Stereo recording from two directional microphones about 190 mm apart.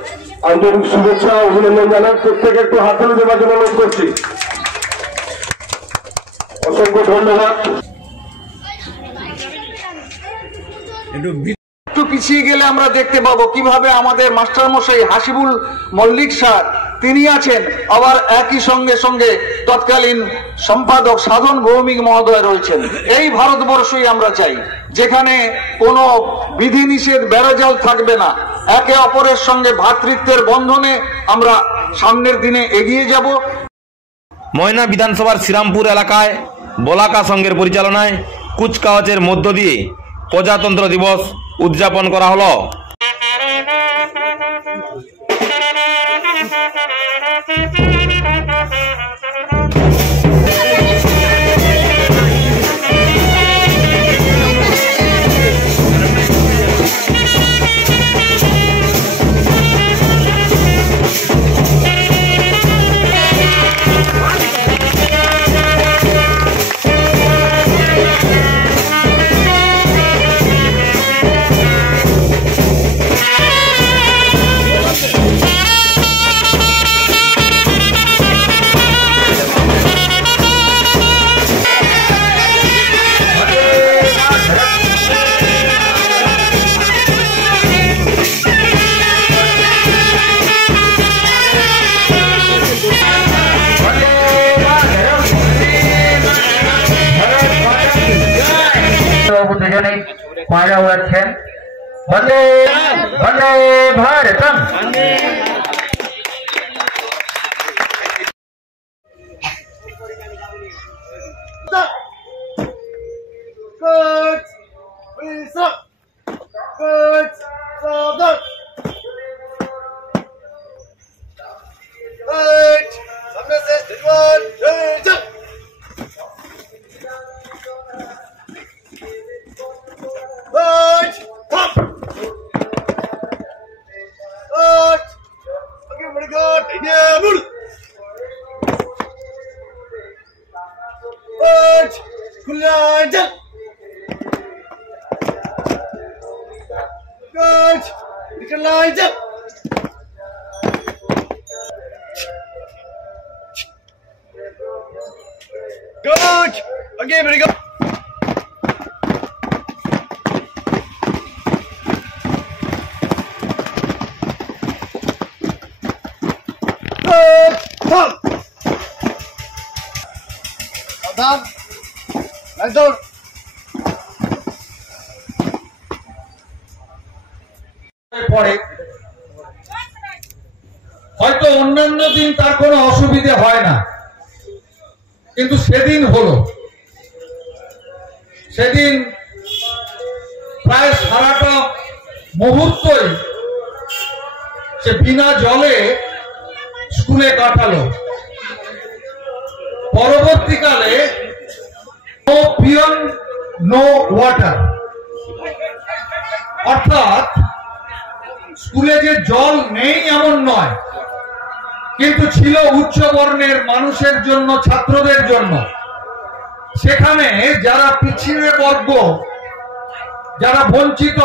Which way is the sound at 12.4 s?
30° left (ahead or behind).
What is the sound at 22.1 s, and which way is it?
A man's voice, 25° left (ahead or behind).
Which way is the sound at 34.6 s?
15° right (ahead or behind).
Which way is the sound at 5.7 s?
45° left (ahead or behind).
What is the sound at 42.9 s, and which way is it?
Music, 40° right (ahead or behind).